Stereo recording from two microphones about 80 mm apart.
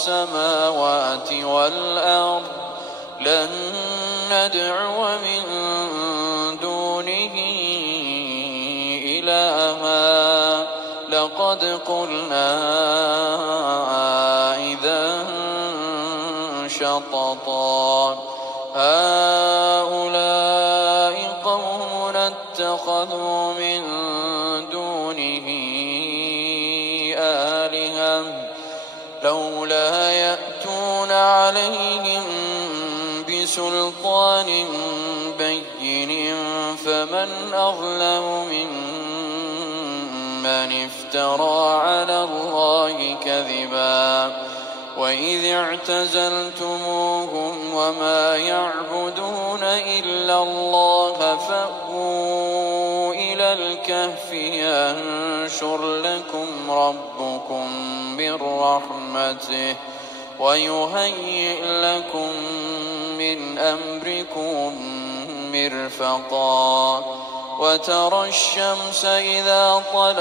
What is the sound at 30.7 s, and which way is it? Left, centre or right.
Music, left.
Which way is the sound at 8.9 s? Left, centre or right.
Left.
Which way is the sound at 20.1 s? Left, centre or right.
Left.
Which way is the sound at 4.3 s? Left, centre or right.
Left.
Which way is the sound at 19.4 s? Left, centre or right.
Left.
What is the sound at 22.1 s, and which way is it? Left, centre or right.
Mantra, left.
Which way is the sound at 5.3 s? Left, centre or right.
Left.